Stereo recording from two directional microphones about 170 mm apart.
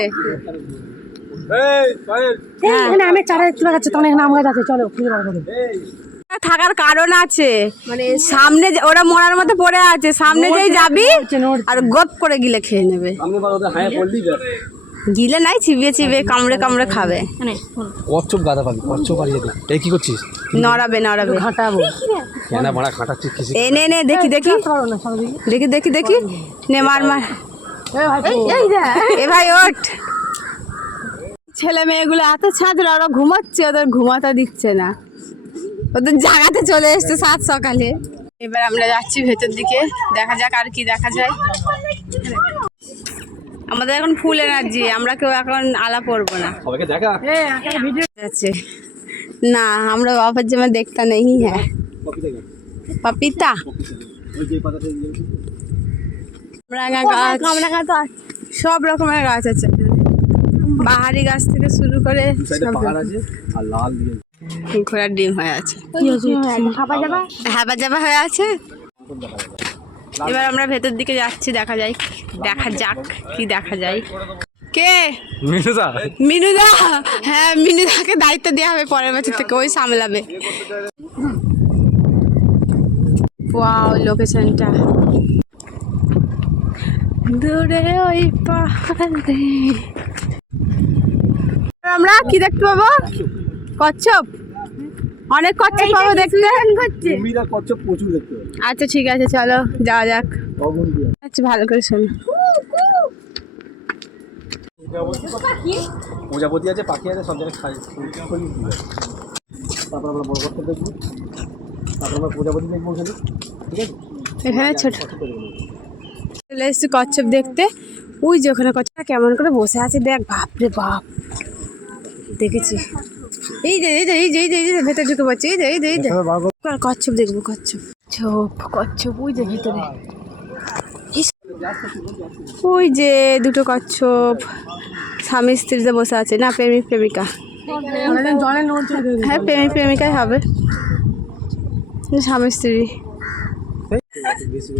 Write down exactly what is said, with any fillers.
আমের চারা তুলে যাচ্ছে, তখন এখানে আম গাছ আছে, চলো থাকার কারণ আছে, মানে সামনে ওরা মরার মতো পড়ে আছে, সামনে যেই যাবি আর গপ করে গিলে খেয়ে নেবে, গিলে নাই চিবিয়ে চিবিয়ে কামড়ে কামড়ে খাবে। কচ্ছপ গাদা পাবি, কচ্ছপ পালিয়ে দে। এই কি করছিস? নড়াবে নড়াবে ঘাটাবো কেন বড় ঘাটাচ্ছিস কিছু? এ নে নে দেখি দেখি দেখি দেখি দেখি নে মার মার। এ ভাই এই যা এ ভাই ওঠ। ছেলে মেয়েগুলো এত ছাত্র, ওরা ঘুমাচ্ছে, ওদের ঘুমাতে দিচ্ছে না, ওদের জায়গাতে চলে এসছে সাত সকালে। এবার আমরা যাচ্ছি ভেতর দিকে, দেখা যাক আর কি দেখা যায়। আমাদের এখন ফুল এনার্জি, আমরা কেউ এখন আলা পড়বো না। না আমরা বাপের জন্য দেখতে নেই। হ্যাঁ पपीता सब रकमेर गाछ आछे बाहारी गाछ थेके शुरू करे घोड़ार डिम हये आछे हाबा जाबा हये आछे। एबार आमरा भेतर दिके जाচ্ছি দেখা যায় দেখা যাক কি দেখা যায়। কে মিনুদা মিনুদা হ্যাঁ মিনুদাকে দায়িত্ব দেওয়া হবে পরের বছর থেকে, ওই সামলাবে। ওয়াও লোকেশনটা দূরে ওই পাহাড়ে। আমরা কি দেখতে পাবো? কচ্ছপ, অনেক কচ্ছপ পাবো দেখতে। কুমিরা কচ্ছপ প্রচুর দেখতে পাবো। আচ্ছা ঠিক আছে চলো যাওয়া যাক। আচ্ছা ভালো করে শোনো। প্রজাপতি আছে, পাখি আছে, সব জায়গায় খাই। তারপর আমরা বড় কচ্ছপ দেখবো, তারপর আমরা প্রজাপতি দেখবো ওখানে, ঠিক আছে? এখানে ছোট চলে এসেছি কচ্ছপ দেখতে। ওই যে ওখানে কচ্ছপটা কেমন করে বসে আছে দেখ, বাপরে বাপ দেখেছি। এই যে এই যে এই যে এই যে এই যে ভেতরে ঢুকে পড়ছে, এই যে এই যে এই যে কচ্ছপ দেখবো, কচ্ছপ ছোপ কচ্ছপ ওই যে ভিতরে, ওই যে দুটো কচ্ছপ স্বামী স্ত্রীতে বসে আছে, না প্রেমিক প্রেমিকা, হ্যাঁ প্রেমিক প্রেমিকাই হবে, স্বামী স্ত্রী।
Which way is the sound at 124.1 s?
10° left (ahead or behind).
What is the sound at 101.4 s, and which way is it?
Speech, 55° left (ahead or behind).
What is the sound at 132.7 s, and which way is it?
A woman's voice, 15° left (ahead or behind).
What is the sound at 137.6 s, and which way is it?
A woman's voice, centre (ahead or behind).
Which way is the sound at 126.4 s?
5° left (ahead or behind).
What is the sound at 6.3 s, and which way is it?
Speech, 10° left (ahead or behind).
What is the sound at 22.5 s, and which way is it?
Speech, 5° right (ahead or behind).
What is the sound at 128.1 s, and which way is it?
Speech, 5° right (ahead or behind).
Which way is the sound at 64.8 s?
10° left (ahead or behind).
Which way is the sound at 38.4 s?
10° left (ahead or behind).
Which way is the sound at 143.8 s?
10° left (ahead or behind).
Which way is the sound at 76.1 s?
40° left (ahead or behind).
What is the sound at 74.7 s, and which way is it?
Speech, 30° left (ahead or behind).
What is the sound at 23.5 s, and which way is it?
Speech, 10° left (ahead or behind).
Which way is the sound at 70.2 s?
10° left (ahead or behind).